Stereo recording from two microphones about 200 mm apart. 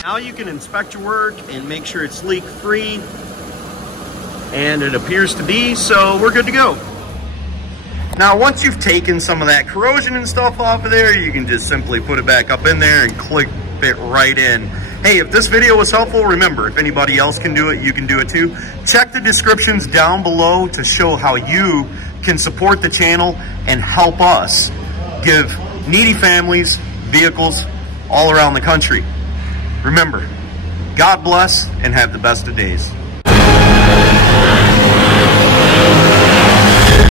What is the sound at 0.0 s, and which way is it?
Speech, centre (ahead or behind).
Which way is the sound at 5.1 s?
Centre (ahead or behind).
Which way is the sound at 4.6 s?
10° right (ahead or behind).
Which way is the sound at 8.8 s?
15° left (ahead or behind).